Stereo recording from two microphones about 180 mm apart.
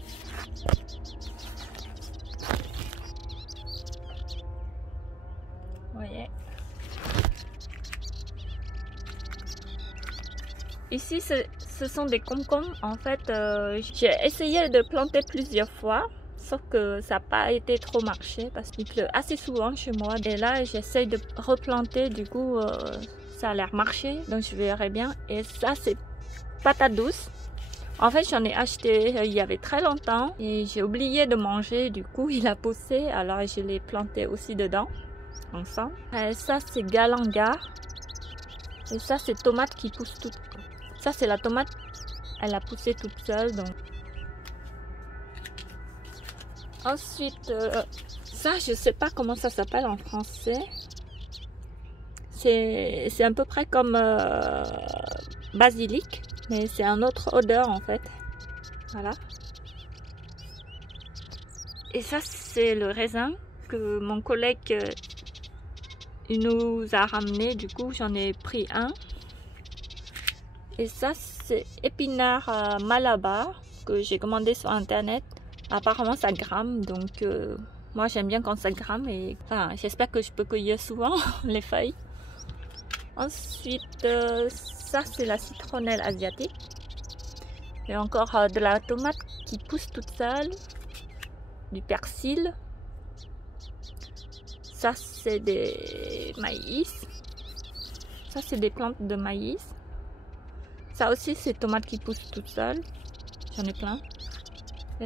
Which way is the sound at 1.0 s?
Centre (ahead or behind).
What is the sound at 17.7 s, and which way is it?
Speech, centre (ahead or behind).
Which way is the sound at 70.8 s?
15° right (ahead or behind).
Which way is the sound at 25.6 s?
Centre (ahead or behind).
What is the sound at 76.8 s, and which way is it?
A woman's voice, centre (ahead or behind).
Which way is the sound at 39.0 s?
15° right (ahead or behind).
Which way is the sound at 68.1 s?
20° left (ahead or behind).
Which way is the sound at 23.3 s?
10° right (ahead or behind).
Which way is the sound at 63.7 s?
Centre (ahead or behind).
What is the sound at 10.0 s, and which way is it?
Music, centre (ahead or behind).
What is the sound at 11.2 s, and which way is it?
A woman's voice, centre (ahead or behind).